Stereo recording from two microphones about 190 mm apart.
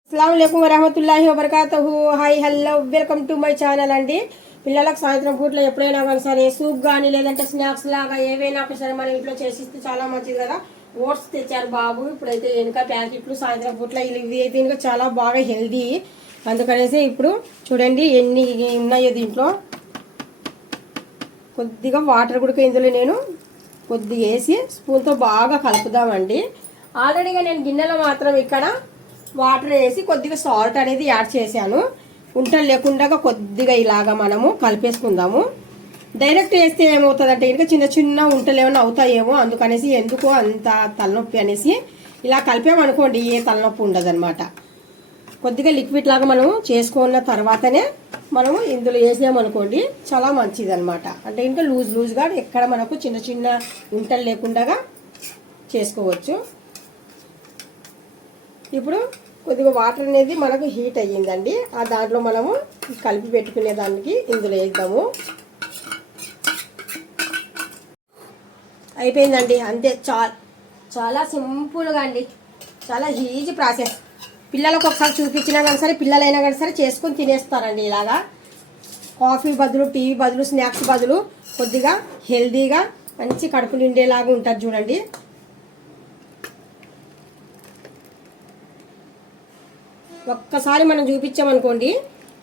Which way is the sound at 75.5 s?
15° right (ahead or behind).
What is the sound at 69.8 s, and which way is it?
Speech, centre (ahead or behind).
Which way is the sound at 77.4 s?
25° right (ahead or behind).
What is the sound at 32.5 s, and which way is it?
A woman's voice, 35° right (ahead or behind).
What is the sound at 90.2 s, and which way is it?
A woman's voice, 30° right (ahead or behind).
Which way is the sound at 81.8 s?
20° right (ahead or behind).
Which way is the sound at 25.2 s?
15° right (ahead or behind).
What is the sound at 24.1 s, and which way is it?
Speech, 45° right (ahead or behind).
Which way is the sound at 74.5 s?
Centre (ahead or behind).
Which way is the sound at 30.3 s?
Centre (ahead or behind).